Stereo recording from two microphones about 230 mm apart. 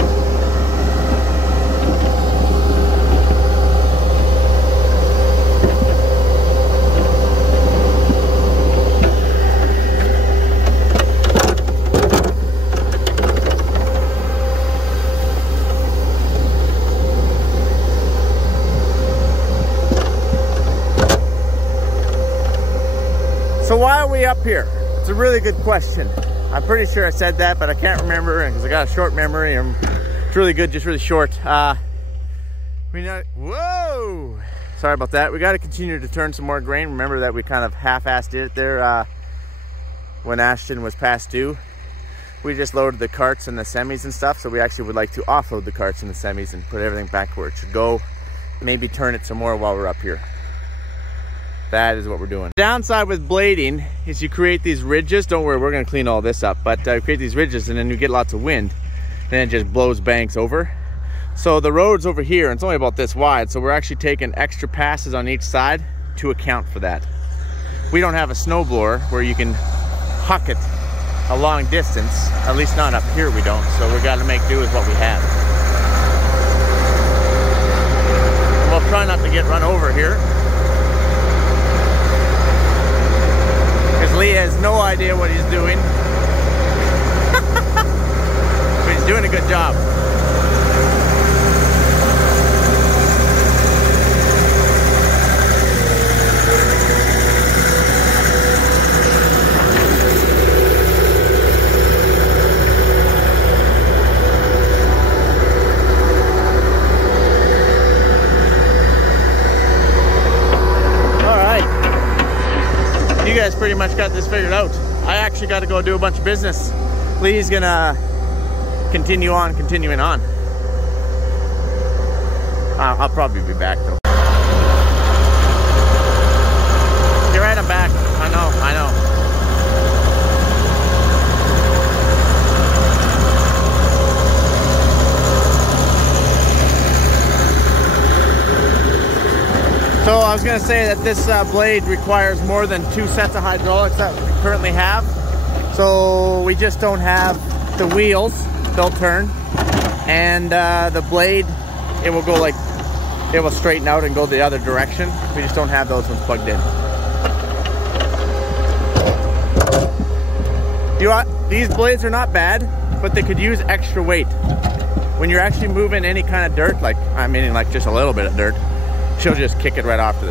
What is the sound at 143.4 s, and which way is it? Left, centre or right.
Speech, centre.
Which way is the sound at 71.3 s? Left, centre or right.
Centre.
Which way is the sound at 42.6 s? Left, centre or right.
Centre.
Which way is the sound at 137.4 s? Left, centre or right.
Left.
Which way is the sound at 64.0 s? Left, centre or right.
Centre.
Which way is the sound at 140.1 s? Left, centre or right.
Centre.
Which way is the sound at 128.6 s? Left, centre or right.
Centre.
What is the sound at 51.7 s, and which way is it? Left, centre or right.
Speech, centre.